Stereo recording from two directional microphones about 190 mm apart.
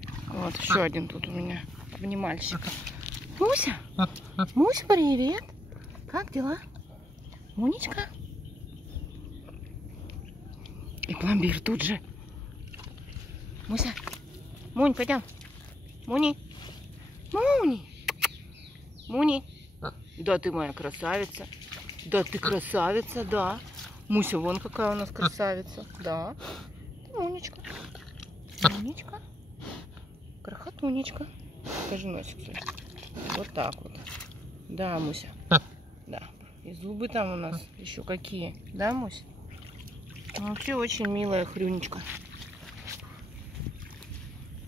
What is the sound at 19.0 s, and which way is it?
Speech, 5° right (ahead or behind).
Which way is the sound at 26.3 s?
5° left (ahead or behind).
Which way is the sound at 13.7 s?
Centre (ahead or behind).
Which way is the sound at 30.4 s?
20° right (ahead or behind).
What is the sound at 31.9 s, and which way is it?
Speech, 40° right (ahead or behind).